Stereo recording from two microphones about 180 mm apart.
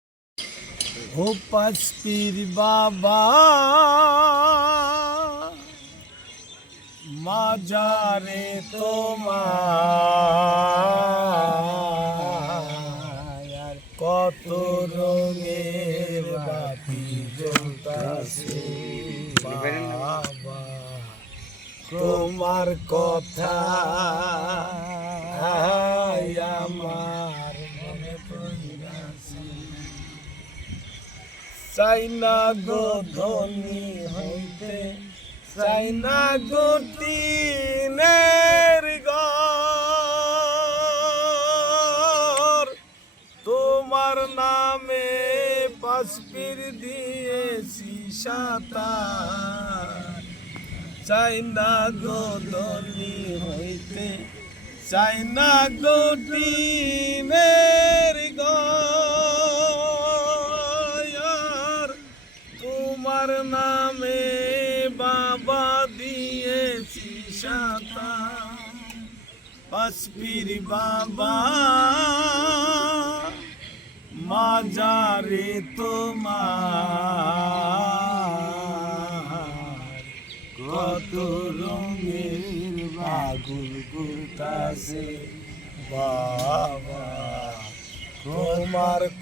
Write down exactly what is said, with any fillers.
ও পাঁচ পীর বাবা মাজারে তোমার কত রঙের বাতি জ্বলতাছে বাবা, তোমার কথা আমার মনে পড়িয়াছে। চাই না গো ধনী হইতে, চাই না গো টিনের ঘর, তোমার নামে পাঁচ পীর দিয়েছি সাতার। চাই না গো ধনী হইতে, চাই না গো টিনের ঘর, তোমার নামে বাবা দিয়েছি সাতার। পাঁচ পীর বাবা মাজারে তোমার কত রঙের আগুন ঘুরতাছে বাবা, তোমার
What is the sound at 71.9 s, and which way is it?
Music, 20° left (ahead or behind).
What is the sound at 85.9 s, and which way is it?
Mantra, 15° left (ahead or behind).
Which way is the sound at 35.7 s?
20° left (ahead or behind).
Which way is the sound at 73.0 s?
20° left (ahead or behind).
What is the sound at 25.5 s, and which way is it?
Mantra, 50° left (ahead or behind).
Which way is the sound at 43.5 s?
15° left (ahead or behind).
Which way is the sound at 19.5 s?
50° left (ahead or behind).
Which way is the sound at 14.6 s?
Centre (ahead or behind).